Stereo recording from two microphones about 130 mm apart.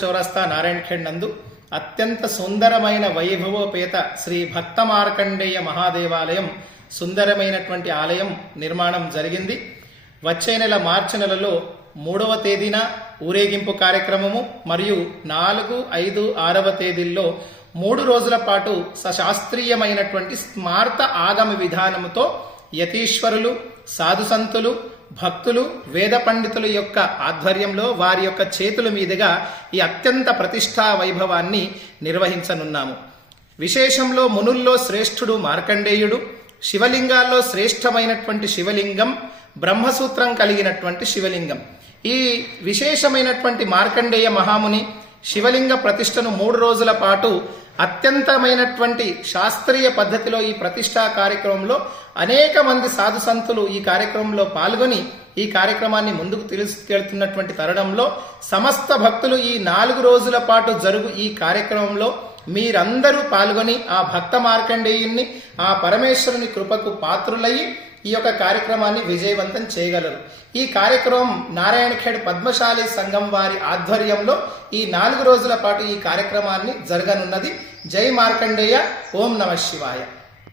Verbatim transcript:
చౌరస్తా నారాయణఖేడ్ నందు అత్యంత సుందరమైన వైభవోపేత శ్రీ భక్త మార్కండేయ మహాదేవాలయం సుందరమైనటువంటి ఆలయం నిర్మాణం జరిగింది. వచ్చే నెల మార్చి నెలలో మూడవ తేదీన ఊరేగింపు కార్యక్రమము మరియు నాలుగు ఐదు ఆరవ తేదీల్లో మూడు రోజుల పాటు సశాస్త్రీయమైనటువంటి స్మార్త ఆగమ విధానముతో యతీశ్వరులు, సాధు సంతులు, భక్తులు, వేద పండితుల యొక్క ఆధ్వర్యంలో వారి యొక్క చేతుల మీదుగా ఈ అత్యంత ప్రతిష్టా వైభవాన్ని నిర్వహించనున్నాము. విశేషంలో మునుల్లో శ్రేష్ఠుడు మార్కండేయుడు, శివలింగాల్లో శ్రేష్టమైనటువంటి శివలింగం బ్రహ్మసూత్రం కలిగినటువంటి శివలింగం. ఈ విశేషమైనటువంటి మార్కండేయ మహాముని శివలింగ ప్రతిష్టను మూడు రోజుల పాటు అత్యంతమైనటువంటి శాస్త్రీయ పద్ధతిలో ఈ ప్రతిష్టా కార్యక్రమంలో అనేక మంది సాధు సంతులు ఈ కార్యక్రమంలో పాల్గొని ఈ కార్యక్రమాన్ని ముందుకు తీసుకెళ్తున్నటువంటి తరుణంలో సమస్త భక్తులు ఈ నాలుగు రోజుల పాటు జరుగు ఈ కార్యక్రమంలో మీరందరూ పాల్గొని ఆ భక్త మార్కండేయుణ్ణి, ఆ పరమేశ్వరుని కృపకు పాత్రులయ్యి ఈ యొక్క కార్యక్రమాన్ని విజయవంతం చేయగలరు. ఈ కార్యక్రమం నారాయణఖేడ్ పద్మశాలి సంఘం వారి ఆధ్వర్యంలో ఈ నాలుగు రోజుల పాటు ఈ కార్యక్రమాన్ని జరగనున్నది. జై మార్కండేయ. ఓం నమ శివాయ.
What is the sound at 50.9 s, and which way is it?
A man's voice, 35° right (ahead or behind).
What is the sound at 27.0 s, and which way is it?
Speech, 25° right (ahead or behind).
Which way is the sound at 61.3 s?
35° right (ahead or behind).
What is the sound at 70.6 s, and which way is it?
Speech, 35° right (ahead or behind).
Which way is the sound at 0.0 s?
30° right (ahead or behind).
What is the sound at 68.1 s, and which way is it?
Speech, 35° right (ahead or behind).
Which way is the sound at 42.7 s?
35° right (ahead or behind).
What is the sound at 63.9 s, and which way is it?
Speech, 35° right (ahead or behind).